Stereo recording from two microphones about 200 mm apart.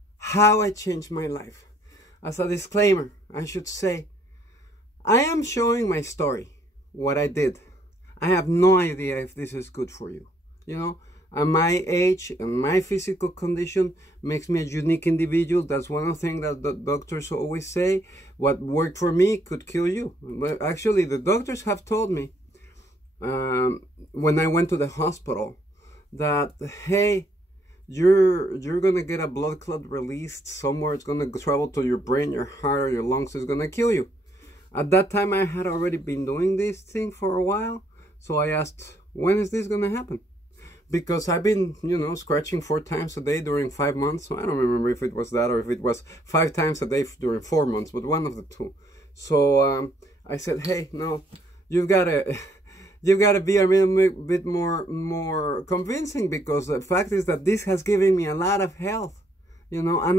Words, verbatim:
how I changed my life. As a disclaimer, I should say, I am showing my story, what I did. I have no idea if this is good for you. You know, and my age and my physical condition makes me a unique individual. That's one of the things that the doctors always say. What worked for me could kill you. But actually, the doctors have told me um, when I went to the hospital that, hey, you're you're gonna get a blood clot released somewhere. It's gonna travel to your brain, your heart, or your lungs. It's gonna kill you. At that time, I had already been doing this thing for a while. So I asked, when is this gonna happen? Because I've been, you know, scratching four times a day during five months. So I don't remember if it was that or if it was five times a day during four months, but one of the two. So um, I said, hey, no, you've got to, you've got to be a little bit more, more convincing, because the fact is that this has given me a lot of health, you know, and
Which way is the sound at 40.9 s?
15° left (ahead or behind).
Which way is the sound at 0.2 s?
15° left (ahead or behind).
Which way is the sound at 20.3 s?
15° left (ahead or behind).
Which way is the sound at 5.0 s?
15° left (ahead or behind).